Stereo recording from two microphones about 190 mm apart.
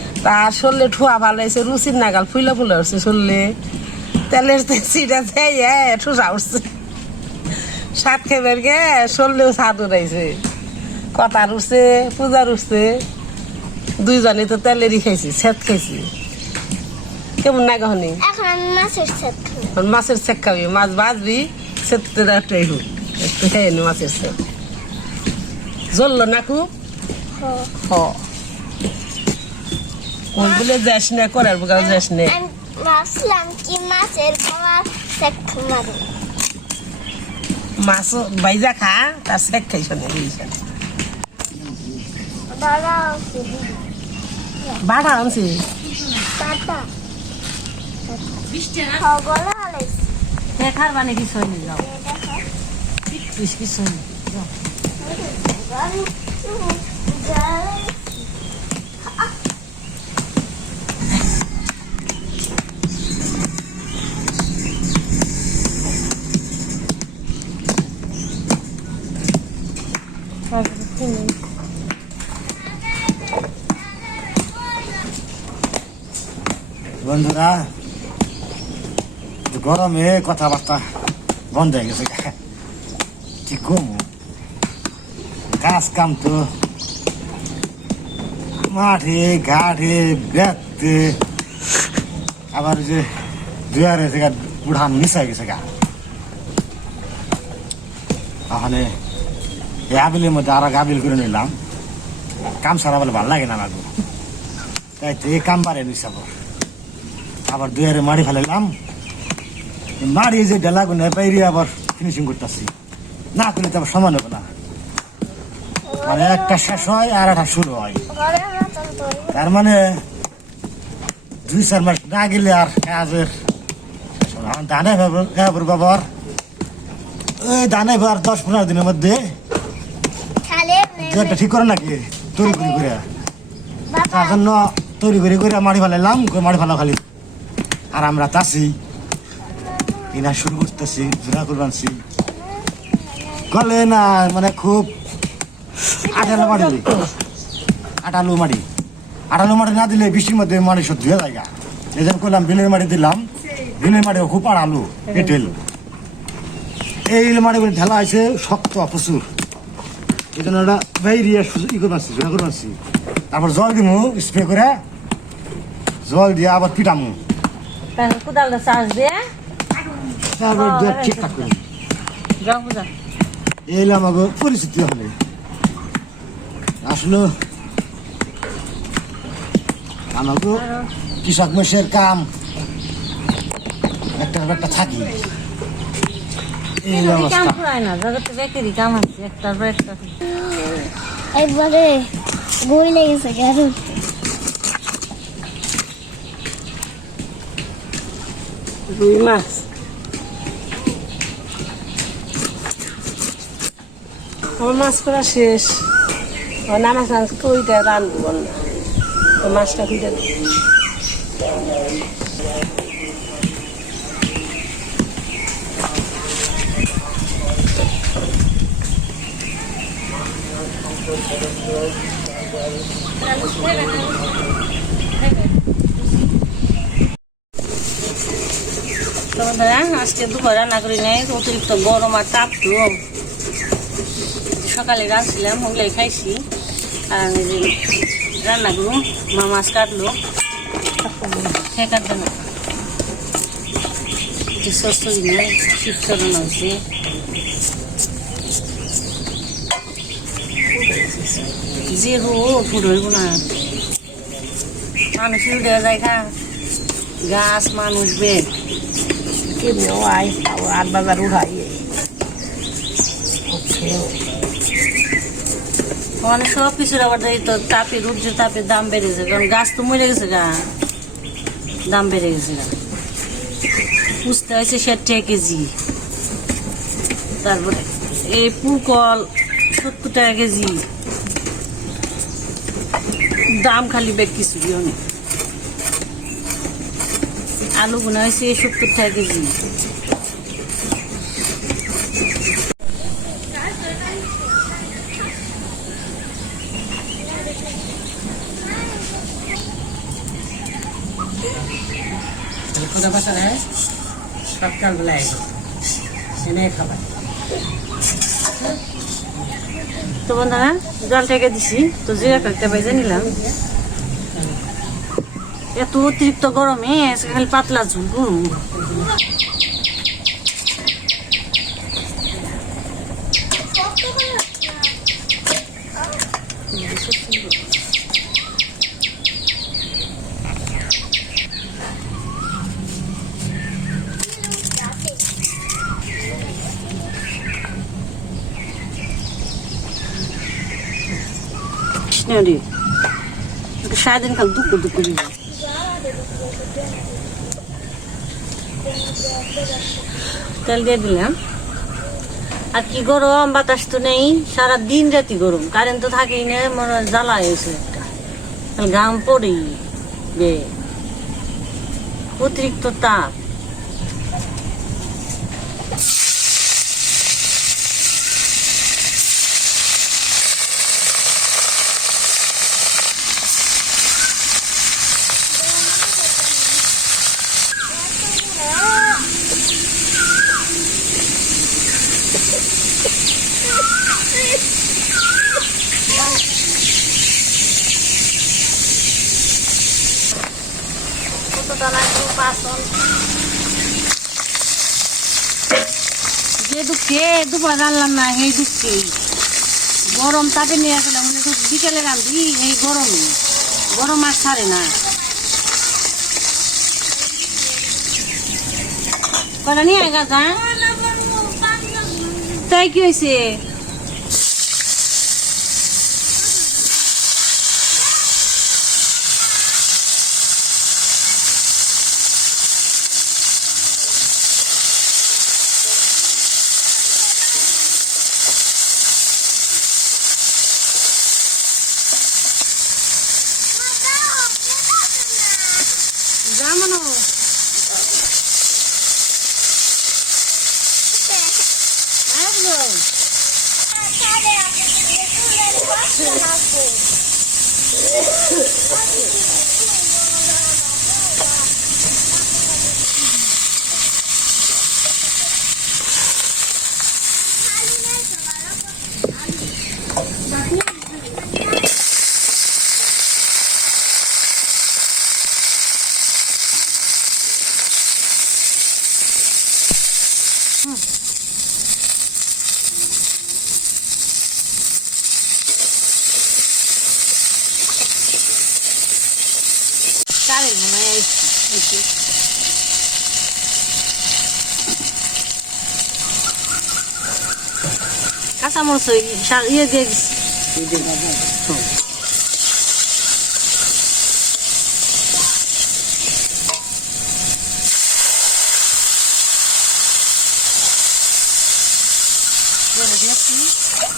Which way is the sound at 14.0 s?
15° left (ahead or behind).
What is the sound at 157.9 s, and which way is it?
Speech, 5° left (ahead or behind).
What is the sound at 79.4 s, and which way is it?
Speech, 10° left (ahead or behind).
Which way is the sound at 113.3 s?
10° left (ahead or behind).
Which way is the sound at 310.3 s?
Centre (ahead or behind).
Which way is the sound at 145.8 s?
Centre (ahead or behind).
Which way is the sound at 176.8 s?
25° left (ahead or behind).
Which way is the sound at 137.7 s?
5° left (ahead or behind).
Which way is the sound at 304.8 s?
65° left (ahead or behind).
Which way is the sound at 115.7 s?
10° left (ahead or behind).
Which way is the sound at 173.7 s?
20° left (ahead or behind).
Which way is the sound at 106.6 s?
Centre (ahead or behind).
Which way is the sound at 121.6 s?
10° left (ahead or behind).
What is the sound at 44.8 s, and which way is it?
Speech, 5° left (ahead or behind).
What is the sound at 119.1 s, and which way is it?
Speech, 10° left (ahead or behind).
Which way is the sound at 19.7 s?
15° left (ahead or behind).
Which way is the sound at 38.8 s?
15° left (ahead or behind).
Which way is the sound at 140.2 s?
Centre (ahead or behind).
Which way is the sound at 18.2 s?
25° left (ahead or behind).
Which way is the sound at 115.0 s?
5° left (ahead or behind).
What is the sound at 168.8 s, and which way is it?
Speech, centre (ahead or behind).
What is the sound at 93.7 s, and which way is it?
Speech, 10° left (ahead or behind).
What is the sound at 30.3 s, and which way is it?
Speech, 30° left (ahead or behind).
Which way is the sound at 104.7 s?
10° left (ahead or behind).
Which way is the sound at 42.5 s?
15° left (ahead or behind).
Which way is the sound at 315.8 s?
Centre (ahead or behind).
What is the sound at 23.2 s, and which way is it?
Speech, 15° left (ahead or behind).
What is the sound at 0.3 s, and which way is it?
A child's voice, 20° left (ahead or behind).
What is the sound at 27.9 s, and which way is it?
Speech, 25° left (ahead or behind).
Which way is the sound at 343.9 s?
15° right (ahead or behind).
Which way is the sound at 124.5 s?
5° left (ahead or behind).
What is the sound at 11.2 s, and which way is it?
A child's voice, 20° left (ahead or behind).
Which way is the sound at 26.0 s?
20° left (ahead or behind).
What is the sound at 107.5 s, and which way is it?
Speech, 10° left (ahead or behind).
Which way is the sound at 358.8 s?
Centre (ahead or behind).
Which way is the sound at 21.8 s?
25° left (ahead or behind).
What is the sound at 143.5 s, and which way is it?
Speech, centre (ahead or behind).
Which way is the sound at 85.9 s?
15° left (ahead or behind).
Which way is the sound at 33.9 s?
30° left (ahead or behind).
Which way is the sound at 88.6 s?
10° left (ahead or behind).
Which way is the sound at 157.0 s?
5° left (ahead or behind).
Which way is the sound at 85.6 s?
10° left (ahead or behind).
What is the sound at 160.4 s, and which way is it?
Speech, 5° left (ahead or behind).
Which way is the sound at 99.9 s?
10° left (ahead or behind).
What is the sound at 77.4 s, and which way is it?
Speech, 10° left (ahead or behind).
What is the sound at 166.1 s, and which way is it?
Speech, 10° left (ahead or behind).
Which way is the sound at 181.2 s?
25° left (ahead or behind).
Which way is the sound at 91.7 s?
Centre (ahead or behind).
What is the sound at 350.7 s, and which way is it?
Speech, centre (ahead or behind).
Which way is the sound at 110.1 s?
10° left (ahead or behind).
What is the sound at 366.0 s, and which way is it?
Hiss, centre (ahead or behind).